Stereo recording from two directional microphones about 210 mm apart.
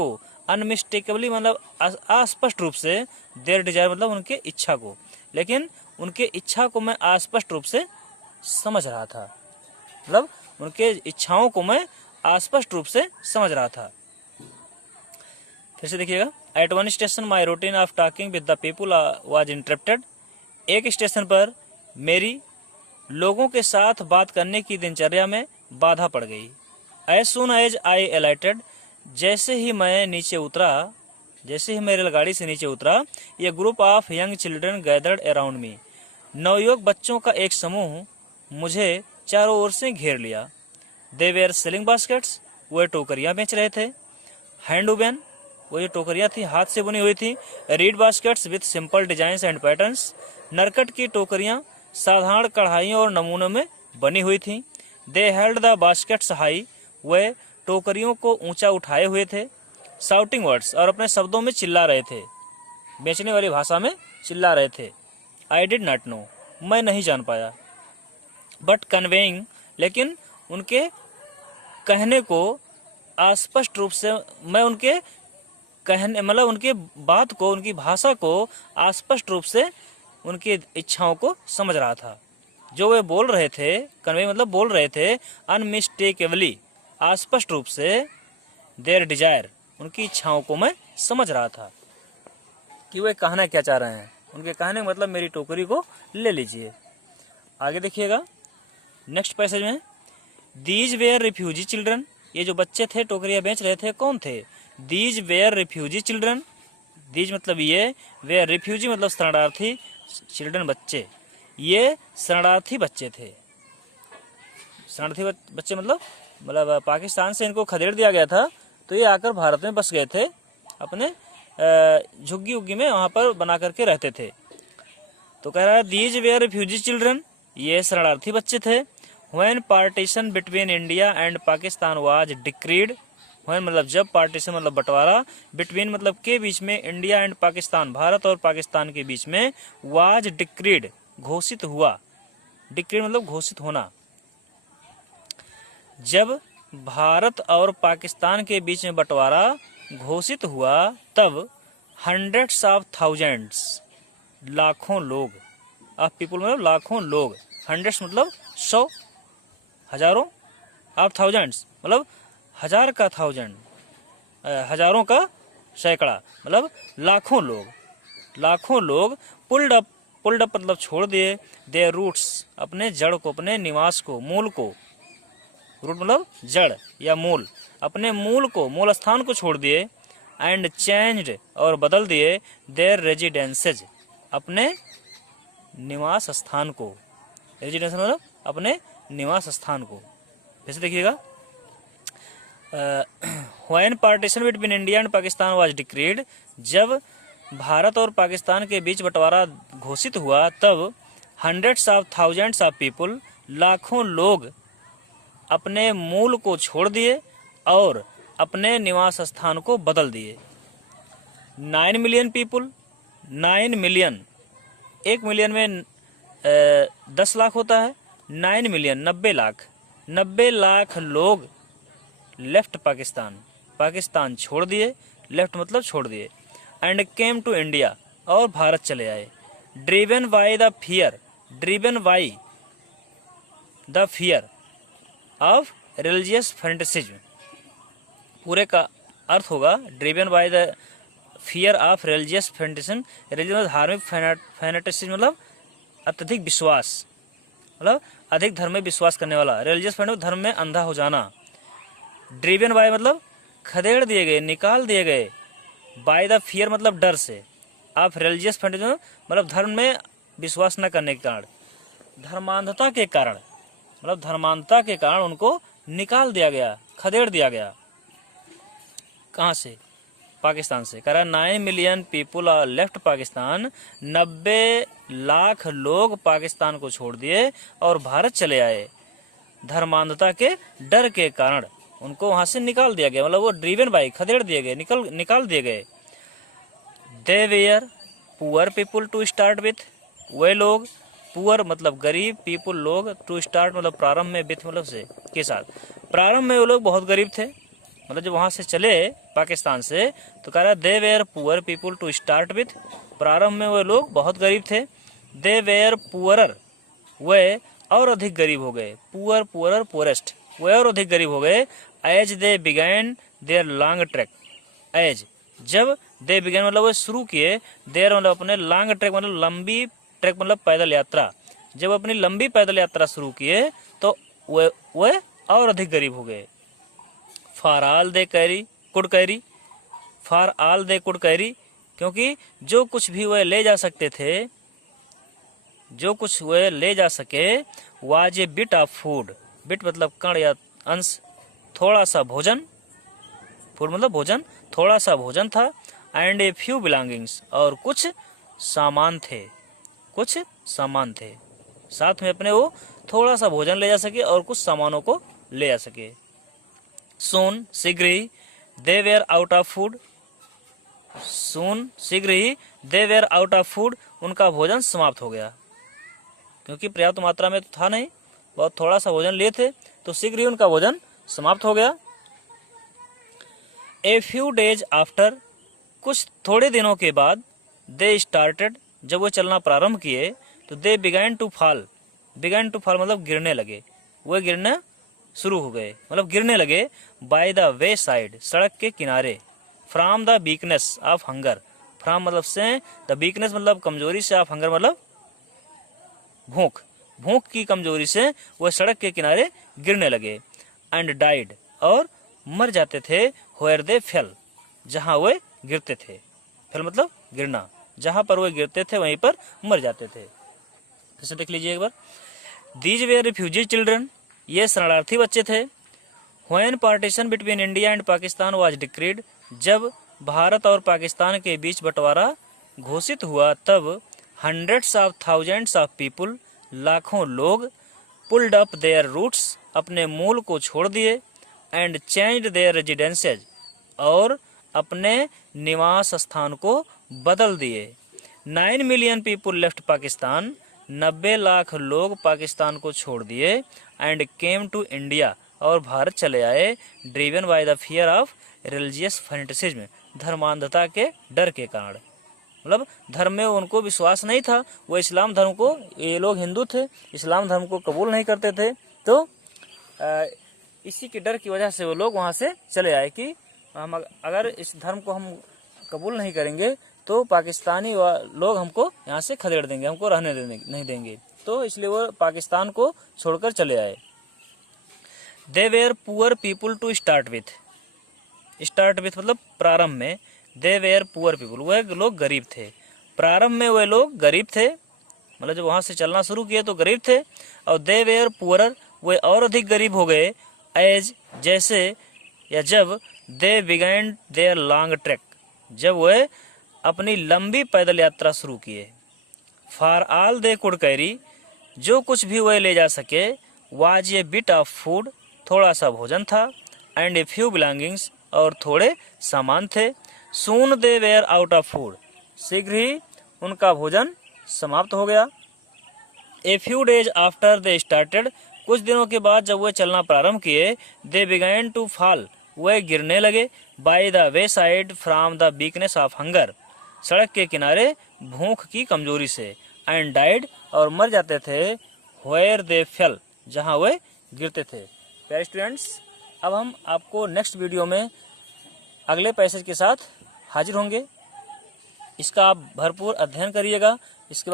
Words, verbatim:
अनमिस्टेकेबली मतलब अस्पष्ट रूप से, देयर डिजायर मतलब उनके इच्छा को, लेकिन उनके इच्छा को मैं अस्पष्ट रूप से समझ रहा था, मतलब उनके इच्छाओं को मैं अस्पष्ट रूप से समझ रहा था। फिर से देखिएगा, eight one station my routine of talking with the people was interrupted. एक स्टेशन पर मेरी लोगों के साथ बात करने की दिनचर्या में बाधा पड़ गई। एज सून एज आई एलाइटेड, जैसे ही मैं नीचे उतरा, जैसे ही मैं रेलगाड़ी से नीचे उतरा, ये group of young children gathered around me. नवयुवक बच्चों का एक समूह मुझे चारों ओर से घेर लिया। दे वेयर सेलिंग बास्केट्स, वे टोकरियां बेच रहे थे। हैंडवुमेन, वो जो टोकरियां थी हाथ से बुनी हुई थी। Read baskets with simple designs and patterns, नरकट की टोकरियां साधारण कढ़ाइयों और नमूनों में बनी हुई थी। दे हेल्ड द बास्केट्स हाई, वे टोकरियों को ऊंचा उठाए हुए थे। शाउटिंग वर्ड्स, और अपने शब्दों में चिल्ला रहे थे, बेचने वाली भाषा में चिल्ला रहे थे। आई डिड नॉट नो, मैं नहीं जान पाया। बट कन्वेइंग, लेकिन उनके कहने को अस्पष्ट रूप से मैं उनके कहने मतलब उनके बात को, उनकी भाषा को अस्पष्ट रूप से उनकी इच्छाओं को समझ रहा था। जो वे बोल रहे थे, कन्वे मतलब बोल रहे थे, अनमिस्टेकेबली अस्पष्ट रूप से, देयर डिजायर उनकी इच्छाओं को मैं समझ रहा था कि वे कहना क्या चाह रहे हैं। उनके कहने मतलब मेरी टोकरी को ले लीजिए। आगे देखिएगा नेक्स्ट पैसेज में, दीज वेयर रिफ्यूजी चिल्ड्रन, ये जो बच्चे थे टोकरियां बेच रहे थे कौन थे? These where refugee children, these मतलब ये, वेयर रिफ्यूजी मतलब शरणार्थी, चिल्ड्रन बच्चे, ये शरणार्थी बच्चे थे। शरणार्थी बच्चे मतलब मतलब पाकिस्तान से इनको खदेड़ दिया गया था, तो ये आकर भारत में बस गए थे, अपने झुग्गी उग्गी में वहां पर बना करके रहते थे। तो कह रहा है दीज वेयर रिफ्यूजी चिल्ड्रन, ये शरणार्थी बच्चे थे। When partition between India and Pakistan was decreed, when मतलब जब, पार्टीशन मतलब बंटवारा, बिटवीन मतलब के बीच में, इंडिया एंड पाकिस्तान भारत और पाकिस्तान के बीच में, वाज डिक्रीड घोषित हुआ, डिक्रीड मतलब घोषित होना। जब भारत और पाकिस्तान के बीच में बंटवारा घोषित हुआ तब हंड्रेड्स ऑफ थाउजेंड्स, लाखों लोग, ऑफ पीपल मतलब लाखों लोग, हंड्रेड्स मतलब सौ, हजारों, ऑफ थाउजेंड्स मतलब हजार का थाउजेंड, हजारों का सैकड़ा मतलब लाखों लोग, लाखों लोग पुल्ड अप, पुल्ड अप मतलब छोड़ दिए, देयर रूट्स अपने जड़ को, अपने निवास को, मूल को, रूट मतलब जड़ या मूल, अपने मूल को, मूल स्थान को छोड़ दिए। एंड चेंज्ड और बदल दिए, देयर रेजिडेंसेज अपने निवास स्थान को, रेजिडेंस मतलब अपने निवास स्थान को। जैसे देखिएगा, when partition between India and Pakistan was decreed, जब भारत और पाकिस्तान के बीच बंटवारा घोषित हुआ तब hundreds of thousands of people, लाखों लोग अपने मूल को छोड़ दिए और अपने निवास स्थान को बदल दिए। Nine million people, nine million, एक मिलियन में ए, दस लाख होता है, नाइन मिलियन नब्बे लाख, नब्बे लाख लोग लेफ्ट पाकिस्तान, पाकिस्तान छोड़ दिए, लेफ्ट मतलब छोड़ दिए। एंड केम टू इंडिया, और भारत चले आए। Driven by the fear, driven by the fear of religious फैंटेसिज्म, पूरे का अर्थ होगा driven by the fear of religious फैंटेसिज्म, religious धार्मिक फैनेटिसिज्म मतलब अत्यधिक विश्वास, मतलब अधिक धर्म में विश्वास करने वाला, रिलीजियस फैनेटिसिज्म धर्म में अंधा हो जाना। ड्रिवन बाय मतलब खदेड़ दिए गए, निकाल दिए गए, बाय द फियर मतलब डर से, ऑफ रिलीजियस फैनेटिसिज्म मतलब धर्म में विश्वास न करने के कारण, धर्मांधता के कारण, मतलब धर्मांधता के कारण उनको निकाल दिया गया, खदेड़ दिया गया। कहाँ से? पाकिस्तान से। कह रहा nine million people are left Pakistan, नब्बे लाख लोग पाकिस्तान को छोड़ दिए और भारत चले आए। धर्मांधता के डर के कारण उनको वहां से निकाल दिया गया, मतलब वो ड्रिवन बाय, खदेड़ दिए गए, निकल निकाल दिए गए। दे where poor people to start with, वे लोग, पुअर मतलब गरीब, पीपुल लोग, टू स्टार्ट मतलब प्रारंभ में, विथ मतलब से के साथ। प्रारंभ में वो लोग बहुत गरीब थे, मतलब जब वहाँ से चले पाकिस्तान से तो कह रहा दे where poor people to start with, प्रारंभ में वो लोग बहुत गरीब थे। दे वेयर पुअरर, वे और अधिक गरीब हो गए, पुअर पुअरर पुअरेस्ट, वे और अधिक गरीब हो गए। As they began their long track, as जब दे बिगैन मतलब वो शुरू किए, देयर मतलब अपने, लॉन्ग ट्रैक मतलब लंबी ट्रैक मतलब पैदल यात्रा, जब अपनी लंबी पैदल यात्रा शुरू किए तो वे वे और अधिक गरीब हो गए। For all they carry could carry, for all they could carry, क्योंकि जो कुछ भी वे ले जा सकते थे, जो कुछ वे ले जा सके, was a bit of food, bit मतलब कण या अंश, थोड़ा सा भोजन, फूड मतलब भोजन, थोड़ा सा भोजन था। एंड ए फ्यू बिलोंगिंग्स, और कुछ सामान थे, कुछ सामान थे, साथ में अपने वो थोड़ा सा भोजन ले जा सके और कुछ सामानों को ले जा सके। सून शीघ्र ही, दे वेयर आउट ऑफ फूड, सून शीघ्र ही, दे वेयर आउट ऑफ फूड, उनका भोजन समाप्त हो गया, क्योंकि पर्याप्त मात्रा में तो था नहीं, बहुत थोड़ा सा भोजन लिए थे, तो शीघ्र ही उनका भोजन समाप्त हो गया। ए फ्यू डेज आफ्टर, कुछ थोड़े दिनों के बाद, दे स्टार्टेड, जब वो चलना प्रारंभ किए तो they began to fall, began to fall मतलब गिरने लगे, वो गिरना शुरू हो गए मतलब गिरने लगे। बाय द वे साइड, सड़क के किनारे। From the weakness of hunger, from मतलब से, द वीकनेस मतलब कमजोरी से, ऑफ हंगर मतलब भूख, भूख की कमजोरी से वह सड़क के किनारे गिरने लगे। एंड डाइड, और मर जाते थे। वेयर दे फेल, जहां वे गिरते थे, फेल मतलब गिरना, जहां पर वे गिरते थे वहीं पर मर जाते थे। जैसे देख लीजिए एक बार, दीज वेयर रिफ्यूजी चिल्ड्रन, ये शरणार्थी बच्चे थे। When partition between India and Pakistan was decreed, जब भारत और पाकिस्तान के बीच बंटवारा घोषित हुआ तब hundreds of thousands of people, लाखों लोग, पुल्ड अप देयर रूट्स, अपने मूल को छोड़ दिए। एंड चेंज्ड देयर रेजिडेंसेज, और अपने निवास स्थान को बदल दिए। Nine million people left Pakistan, नब्बे लाख लोग पाकिस्तान को छोड़ दिए। एंड केम टू इंडिया, और भारत चले आए। Driven by the fear of religious fanaticism, धर्मांधता के डर के कारण, मतलब धर्म में उनको विश्वास नहीं था, वो इस्लाम धर्म को, ये लोग हिंदू थे, इस्लाम धर्म को कबूल नहीं करते थे, तो आ, इसी के डर की वजह से वो लोग वहाँ से चले आए कि हम अगर इस धर्म को हम कबूल नहीं करेंगे तो पाकिस्तानी लोग हमको यहाँ से खदेड़ देंगे, हमको रहने नहीं देंगे, तो इसलिए वो पाकिस्तान को छोड़कर चले आए। दे where poor people to start with, start with मतलब प्रारंभ में। दे वेयर पुअर पीपुल, वह लोग गरीब थे, प्रारंभ में वे लोग गरीब थे, मतलब जब वहाँ से चलना शुरू किए तो गरीब थे। और दे वेयर पुअरर, वे और अधिक गरीब हो गए। एज जैसे या जब, they began their long track, जब वे अपनी लंबी पैदल यात्रा शुरू किए। For all they could carry, जो कुछ भी वे ले जा सके। Was a bit of food, थोड़ा सा भोजन था। एंड ए फ्यू बिलोंगिंग्स, और थोड़े सामान थे। सून दे वेयर आउट ऑफ फूड, शीघ्र ही उनका भोजन समाप्त हो गया। A few days after they started, कुछ दिनों के बाद जब वे चलना प्रारंभ किए। दे बिगैन टू फॉल, वे गिरने लगे। By the way side from the weakness of hunger, सड़क के किनारे भूख की कमजोरी से। एंड डाइड, और मर जाते थे। वेयर दे फेल, जहां वे गिरते थे। प्यारे स्टूडेंट्स, अब हम आपको नेक्स्ट वीडियो में अगले पैसेज के साथ हाजिर होंगे। इसका आप भरपूर अध्ययन करिएगा। इसके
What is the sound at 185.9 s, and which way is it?
Speech, 30° right (ahead or behind).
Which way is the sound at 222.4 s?
40° right (ahead or behind).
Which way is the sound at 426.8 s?
40° right (ahead or behind).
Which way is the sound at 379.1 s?
40° right (ahead or behind).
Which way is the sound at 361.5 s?
45° right (ahead or behind).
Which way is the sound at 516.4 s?
35° right (ahead or behind).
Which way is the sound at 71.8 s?
35° right (ahead or behind).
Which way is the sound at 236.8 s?
40° right (ahead or behind).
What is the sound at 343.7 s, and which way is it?
Speech, 45° right (ahead or behind).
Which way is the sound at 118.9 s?
20° right (ahead or behind).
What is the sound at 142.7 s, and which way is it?
Speech, 35° right (ahead or behind).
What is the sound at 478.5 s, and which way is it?
Speech, 40° right (ahead or behind).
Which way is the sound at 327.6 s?
40° right (ahead or behind).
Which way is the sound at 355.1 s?
35° right (ahead or behind).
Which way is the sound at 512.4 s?
15° right (ahead or behind).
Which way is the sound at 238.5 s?
40° right (ahead or behind).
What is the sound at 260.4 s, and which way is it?
Speech, 45° right (ahead or behind).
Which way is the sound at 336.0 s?
40° right (ahead or behind).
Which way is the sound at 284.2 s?
30° right (ahead or behind).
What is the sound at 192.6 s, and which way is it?
Speech, 40° right (ahead or behind).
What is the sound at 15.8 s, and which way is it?
Speech, 35° right (ahead or behind).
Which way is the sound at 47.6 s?
30° right (ahead or behind).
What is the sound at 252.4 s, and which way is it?
Speech, 45° right (ahead or behind).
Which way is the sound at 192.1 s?
40° right (ahead or behind).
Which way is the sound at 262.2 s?
20° right (ahead or behind).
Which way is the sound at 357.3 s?
45° right (ahead or behind).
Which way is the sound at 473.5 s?
20° right (ahead or behind).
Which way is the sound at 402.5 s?
40° right (ahead or behind).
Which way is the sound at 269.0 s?
40° right (ahead or behind).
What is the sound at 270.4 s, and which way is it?
Speech, 35° right (ahead or behind).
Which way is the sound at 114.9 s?
30° right (ahead or behind).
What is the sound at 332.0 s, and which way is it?
Speech, 40° right (ahead or behind).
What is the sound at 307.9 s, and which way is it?
A man's voice, 40° right (ahead or behind).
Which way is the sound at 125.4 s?
35° right (ahead or behind).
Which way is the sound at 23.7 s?
35° right (ahead or behind).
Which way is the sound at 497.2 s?
45° right (ahead or behind).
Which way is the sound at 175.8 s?
35° right (ahead or behind).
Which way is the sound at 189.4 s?
35° right (ahead or behind).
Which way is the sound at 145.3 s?
35° right (ahead or behind).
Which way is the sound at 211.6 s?
30° right (ahead or behind).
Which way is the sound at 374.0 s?
30° right (ahead or behind).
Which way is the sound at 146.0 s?
35° right (ahead or behind).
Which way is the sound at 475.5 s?
45° right (ahead or behind).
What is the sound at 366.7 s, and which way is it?
Speech, 40° right (ahead or behind).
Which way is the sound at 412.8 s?
40° right (ahead or behind).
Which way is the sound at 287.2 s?
40° right (ahead or behind).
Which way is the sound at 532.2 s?
30° right (ahead or behind).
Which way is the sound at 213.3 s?
40° right (ahead or behind).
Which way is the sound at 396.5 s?
40° right (ahead or behind).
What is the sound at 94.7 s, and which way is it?
Speech, 10° right (ahead or behind).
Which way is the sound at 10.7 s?
30° right (ahead or behind).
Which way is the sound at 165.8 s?
35° right (ahead or behind).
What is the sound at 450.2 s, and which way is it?
Speech, 40° right (ahead or behind).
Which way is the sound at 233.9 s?
40° right (ahead or behind).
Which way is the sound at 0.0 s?
35° right (ahead or behind).